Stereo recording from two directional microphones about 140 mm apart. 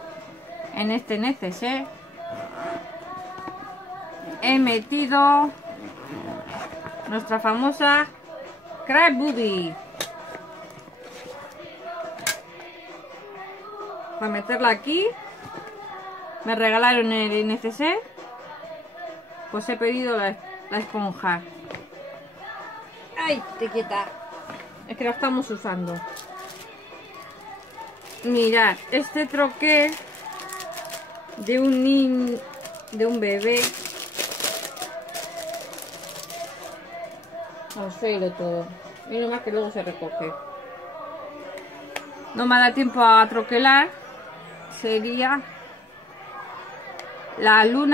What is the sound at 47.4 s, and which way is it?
Speech, 15° left (ahead or behind).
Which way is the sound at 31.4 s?
15° left (ahead or behind).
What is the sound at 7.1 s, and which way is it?
A woman's voice, 15° left (ahead or behind).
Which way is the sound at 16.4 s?
15° left (ahead or behind).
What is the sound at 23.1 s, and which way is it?
Speech, centre (ahead or behind).